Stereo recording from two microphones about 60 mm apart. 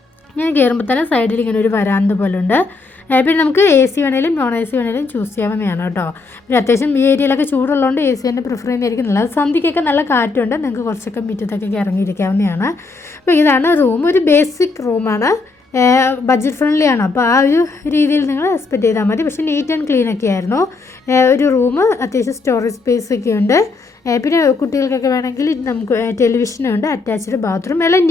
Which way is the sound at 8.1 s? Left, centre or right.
Left.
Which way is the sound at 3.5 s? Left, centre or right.
Left.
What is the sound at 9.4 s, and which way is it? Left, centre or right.
A woman's voice, left.